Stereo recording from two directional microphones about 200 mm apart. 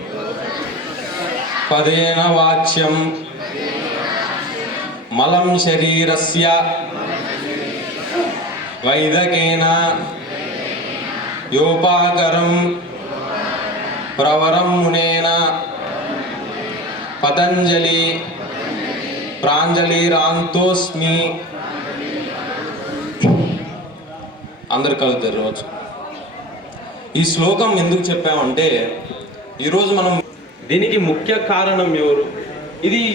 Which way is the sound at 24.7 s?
25° left (ahead or behind).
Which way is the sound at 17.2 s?
25° left (ahead or behind).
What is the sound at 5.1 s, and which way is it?
Speech, 25° left (ahead or behind).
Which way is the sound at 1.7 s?
25° left (ahead or behind).